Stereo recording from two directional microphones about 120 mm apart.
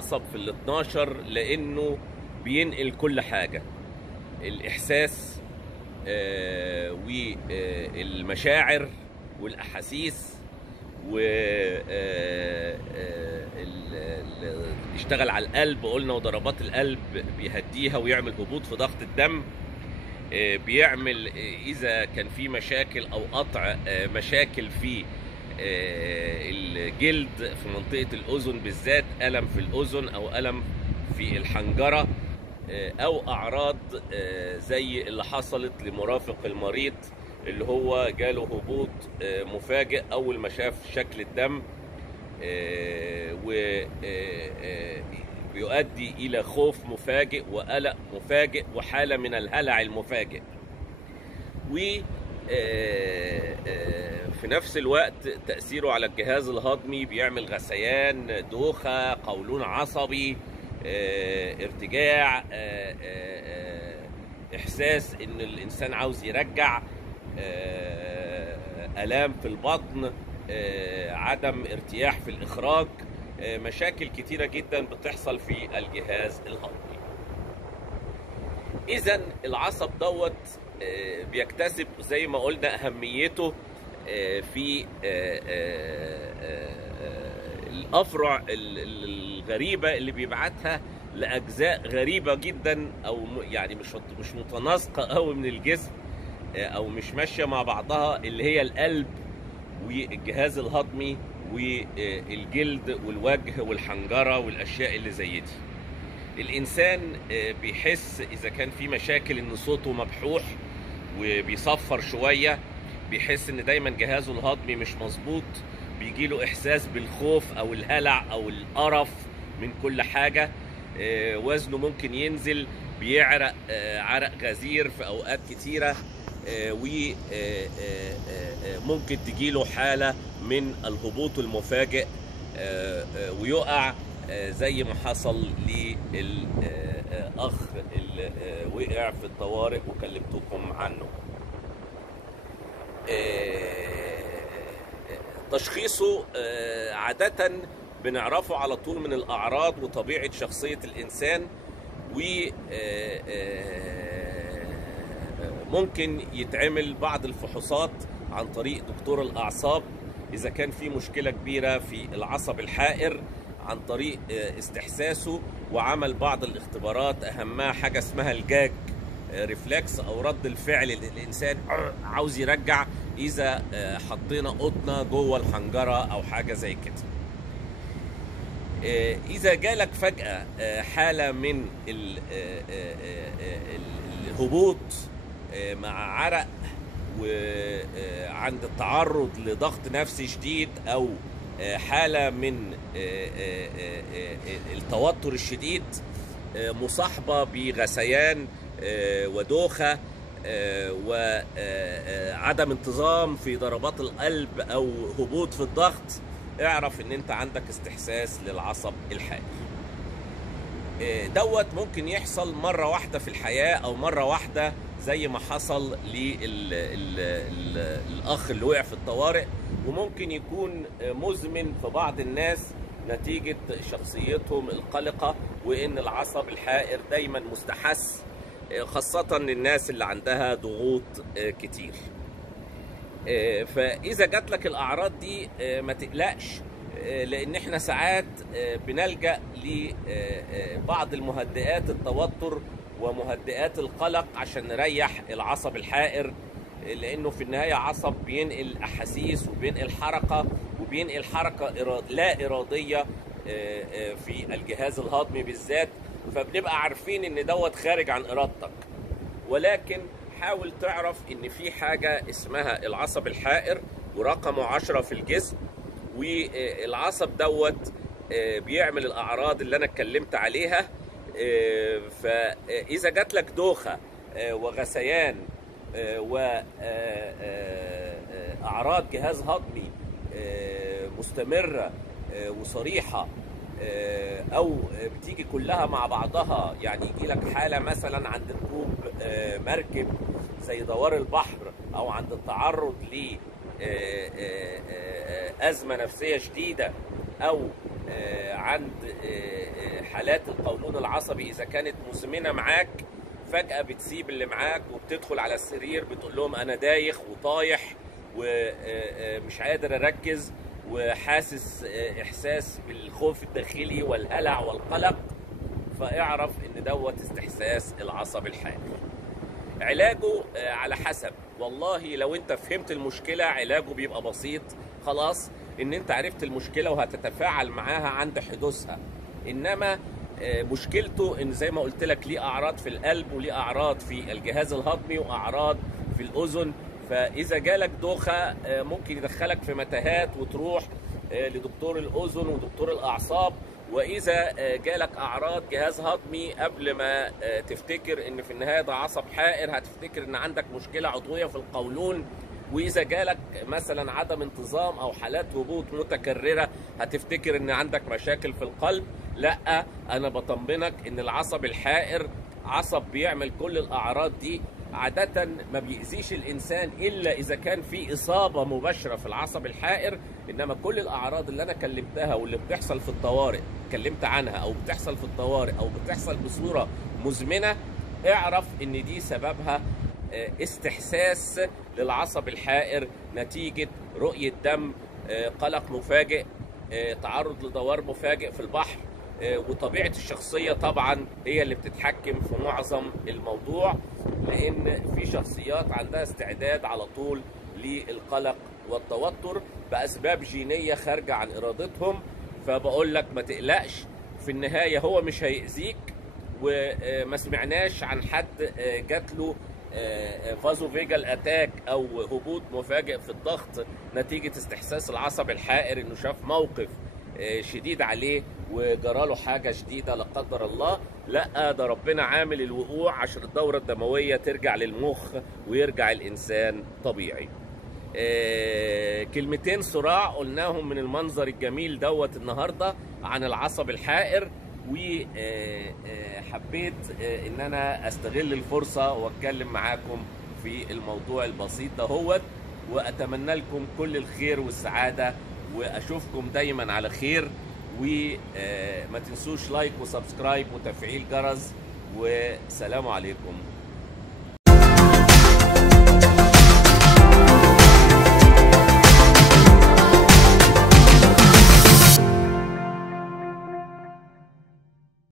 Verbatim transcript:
صب في ال اتناشر لانه بينقل كل حاجه، الاحساس آه والمشاعر والاحاسيس، و آه اشتغل على القلب قلنا، وضربات القلب بيهديها ويعمل هبوط في ضغط الدم، آه بيعمل اذا كان في مشاكل او قطع آه مشاكل في الجلد في منطقة الأذن بالذات، ألم في الأذن أو ألم في الحنجرة أو أعراض زي اللي حصلت لمرافق المريض اللي هو جاله هبوط مفاجئ أول ما شاف شكل الدم، وبيؤدي إلى خوف مفاجئ وقلق مفاجئ وحالة من الهلع المفاجئ. و في نفس الوقت تأثيره على الجهاز الهضمي بيعمل غثيان، دوخة، قولون عصبي، ارتجاع، إحساس إن الإنسان عاوز يرجع، آلام في البطن، عدم ارتياح في الإخراج، مشاكل كتيرة جدا بتحصل في الجهاز الهضمي. إذن العصب دوت بيكتسب زي ما قلنا أهميته في الأفرع الغريبة اللي بيبعتها لأجزاء غريبة جدا، أو يعني مش مش متناسقة قوي من الجسم أو مش ماشية مع بعضها، اللي هي القلب والجهاز الهضمي والجلد والوجه والحنجرة والأشياء اللي زي دي. الإنسان بيحس إذا كان في مشاكل إن صوته مبحوح وبيصفر شوية، بيحس إن دايما جهازه الهضمي مش مظبوط، بيجيله إحساس بالخوف أو الهلع أو القرف من كل حاجة، وزنه ممكن ينزل، بيعرق عرق غزير في أوقات كتيرة، وممكن تجيله حالة من الهبوط المفاجئ ويقع زي ما حصل للأخ اللي وقع في الطوارئ وكلمتكم عنه. تشخيصه عادة بنعرفه على طول من الأعراض وطبيعة شخصية الإنسان، وممكن يتعمل بعض الفحوصات عن طريق دكتور الأعصاب إذا كان في مشكلة كبيرة في العصب الحائر، عن طريق استحساسه وعمل بعض الاختبارات، أهمها حاجة اسمها الجاج ريفلكس أو رد الفعل اللي الإنسان عاوز يرجع إذا حطينا قطنة جوه الحنجرة أو حاجة زي كده. إذا جالك فجأة حالة من الهبوط مع عرق وعند التعرض لضغط نفسي شديد أو حالة من التوتر الشديد مصاحبة بغثيان ودوخة وعدم انتظام في ضربات القلب أو هبوط في الضغط، اعرف ان انت عندك استحساس للعصب الحائر. دوت ممكن يحصل مرة واحدة في الحياة او مرة واحدة زي ما حصل للأخ اللي وقع في الطوارئ، وممكن يكون مزمن في بعض الناس نتيجة شخصيتهم القلقة وان العصب الحائر دايما مستحث، خاصة للناس اللي عندها ضغوط كتير. فاذا جات لك الاعراض دي ما تقلقش، لان احنا ساعات بنلجأ لبعض المهدئات التوتر ومهدئات القلق عشان نريح العصب الحائر، لانه في النهايه عصب بينقل احاسيس وبينقل حركه وبينقل حركه لا اراديه في الجهاز الهضمي بالذات، فبنبقى عارفين ان دوت خارج عن ارادتك. ولكن حاول تعرف ان في حاجه اسمها العصب الحائر ورقمه عشرة في الجسم، والعصب دوت بيعمل الاعراض اللي انا اتكلمت عليها. فاذا جات لك دوخه وغثيان واعراض جهاز هضمي مستمره وصريحه او بتيجي كلها مع بعضها، يعني يجي لك حاله مثلا عند ركوب مركب زي دوار البحر او عند التعرض لازمه نفسيه شديده، او عند حالات القولون العصبي اذا كانت مزمنه معاك، فجأة بتسيب اللي معاك وبتدخل على السرير بتقول لهم انا دايخ وطايح ومش قادر اركز وحاسس احساس بالخوف الداخلي والهلع والقلق، فاعرف ان دوت استحساس العصب الحائر. علاجه على حسب، والله لو انت فهمت المشكله علاجه بيبقى بسيط خلاص، ان انت عرفت المشكله وهتتفاعل معاها عند حدوثها. انما مشكلته ان زي ما قلت لك ليه اعراض في القلب وليه اعراض في الجهاز الهضمي واعراض في الاذن، فاذا جالك دوخه ممكن يدخلك في متاهات وتروح لدكتور الاذن ودكتور الاعصاب. واذا جالك اعراض جهاز هضمي قبل ما تفتكر ان في النهايه ده عصب حائر هتفتكر ان عندك مشكله عضويه في القولون. واذا جالك مثلا عدم انتظام او حالات هبوط متكرره هتفتكر ان عندك مشاكل في القلب. لا، انا بطمنك ان العصب الحائر عصب بيعمل كل الاعراض دي، عاده ما بيأذيش الانسان الا اذا كان في اصابه مباشره في العصب الحائر. انما كل الاعراض اللي انا كلمتها واللي بتحصل في الطوارئ اتكلمت عنها او بتحصل في الطوارئ او بتحصل بصوره مزمنه، اعرف ان دي سببها استحساس للعصب الحائر نتيجه رؤيه دم، قلق مفاجئ، تعرض لدوار مفاجئ في البحر. وطبيعه الشخصيه طبعا هي اللي بتتحكم في معظم الموضوع، لان في شخصيات عندها استعداد على طول للقلق والتوتر باسباب جينيه خارجه عن ارادتهم. فبقول لك ما تقلقش، في النهايه هو مش هيأذيك. وما سمعناش عن حد جات له فازوفيجال اتاك او هبوط مفاجئ في الضغط نتيجه استحساس العصب الحائر، انه شاف موقف شديد عليه وجراله حاجه شديده لا قدر الله. لا، ده ربنا عامل الوقوع عشان الدوره الدمويه ترجع للمخ ويرجع الانسان طبيعي. كلمتين صراع قلناهم من المنظر الجميل دوت النهارده عن العصب الحائر، وحبيت ان انا استغل الفرصه واتكلم معاكم في الموضوع البسيط دهوت، واتمنى لكم كل الخير والسعاده واشوفكم دايما على خير. وما تنسوش لايك وسبسكرايب وتفعيل جرس، والسلام عليكم.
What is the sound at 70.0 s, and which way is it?
Speech, 5° right (ahead or behind).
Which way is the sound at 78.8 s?
Centre (ahead or behind).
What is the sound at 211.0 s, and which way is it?
Speech, 10° right (ahead or behind).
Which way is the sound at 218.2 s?
5° right (ahead or behind).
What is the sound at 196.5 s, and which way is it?
Speech, 20° right (ahead or behind).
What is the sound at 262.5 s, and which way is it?
Speech, 5° right (ahead or behind).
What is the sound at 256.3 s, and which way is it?
Speech, 5° right (ahead or behind).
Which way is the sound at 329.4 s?
15° right (ahead or behind).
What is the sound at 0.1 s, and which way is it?
Speech, 5° left (ahead or behind).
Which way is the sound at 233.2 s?
10° right (ahead or behind).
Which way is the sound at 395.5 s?
20° right (ahead or behind).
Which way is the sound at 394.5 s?
25° right (ahead or behind).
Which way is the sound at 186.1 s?
10° right (ahead or behind).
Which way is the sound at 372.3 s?
15° right (ahead or behind).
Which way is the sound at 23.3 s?
5° right (ahead or behind).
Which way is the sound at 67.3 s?
5° right (ahead or behind).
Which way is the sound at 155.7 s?
5° right (ahead or behind).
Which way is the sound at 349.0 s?
10° right (ahead or behind).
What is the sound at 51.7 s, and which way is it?
Vehicle, centre (ahead or behind).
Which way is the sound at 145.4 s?
Centre (ahead or behind).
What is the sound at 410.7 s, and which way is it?
Speech, 15° right (ahead or behind).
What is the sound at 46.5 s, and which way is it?
Vehicle, centre (ahead or behind).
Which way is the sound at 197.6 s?
5° right (ahead or behind).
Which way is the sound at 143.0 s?
Centre (ahead or behind).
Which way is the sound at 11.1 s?
5° right (ahead or behind).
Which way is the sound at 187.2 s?
5° right (ahead or behind).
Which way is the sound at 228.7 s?
5° right (ahead or behind).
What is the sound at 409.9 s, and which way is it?
Speech, 40° right (ahead or behind).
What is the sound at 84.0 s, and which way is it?
Mantra, 10° right (ahead or behind).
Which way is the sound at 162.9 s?
5° right (ahead or behind).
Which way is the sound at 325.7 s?
5° right (ahead or behind).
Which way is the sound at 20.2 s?
10° left (ahead or behind).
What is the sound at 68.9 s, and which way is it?
Speech, 5° right (ahead or behind).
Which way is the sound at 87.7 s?
5° left (ahead or behind).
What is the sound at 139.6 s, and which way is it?
Boat, 15° right (ahead or behind).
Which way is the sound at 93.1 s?
Centre (ahead or behind).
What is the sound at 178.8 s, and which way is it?
Speech, 10° right (ahead or behind).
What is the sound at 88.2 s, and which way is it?
Speech, 5° left (ahead or behind).